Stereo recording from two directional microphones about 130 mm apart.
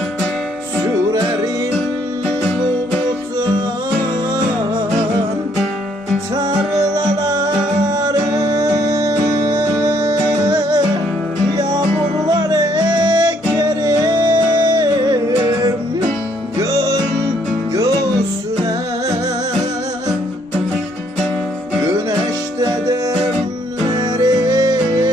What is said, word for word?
sürerim buluttan tarlaları, yağmurlar ekerim gün göğsüne, güneşte de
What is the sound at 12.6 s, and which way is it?
Music, 35° right (ahead or behind).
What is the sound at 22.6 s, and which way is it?
Music, 25° right (ahead or behind).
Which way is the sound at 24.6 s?
35° right (ahead or behind).